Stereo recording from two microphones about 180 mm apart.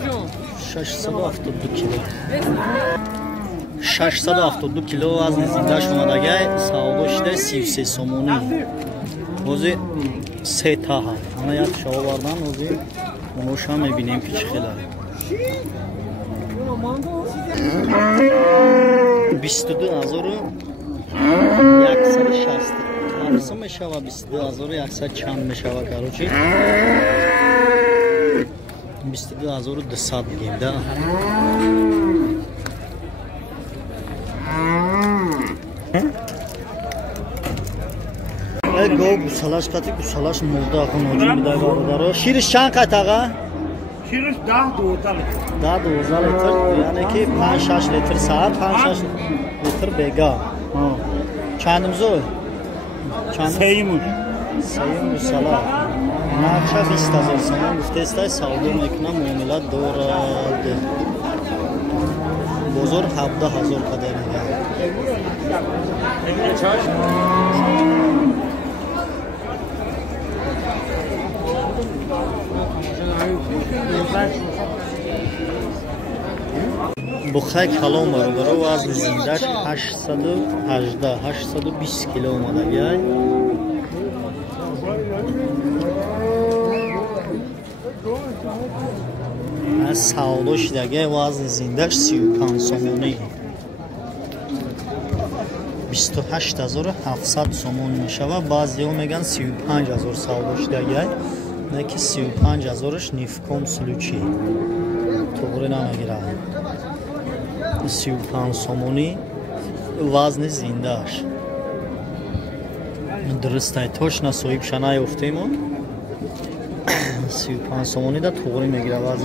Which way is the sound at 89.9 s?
Centre (ahead or behind).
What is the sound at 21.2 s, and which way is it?
Livestock, 30° right (ahead or behind).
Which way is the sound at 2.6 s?
10° right (ahead or behind).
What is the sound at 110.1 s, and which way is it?
Speech, centre (ahead or behind).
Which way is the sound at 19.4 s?
Centre (ahead or behind).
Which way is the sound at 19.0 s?
40° right (ahead or behind).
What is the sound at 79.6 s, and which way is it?
A man's voice, 5° left (ahead or behind).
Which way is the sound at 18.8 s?
65° right (ahead or behind).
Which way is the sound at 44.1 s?
60° right (ahead or behind).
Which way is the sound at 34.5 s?
50° right (ahead or behind).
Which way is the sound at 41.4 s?
10° left (ahead or behind).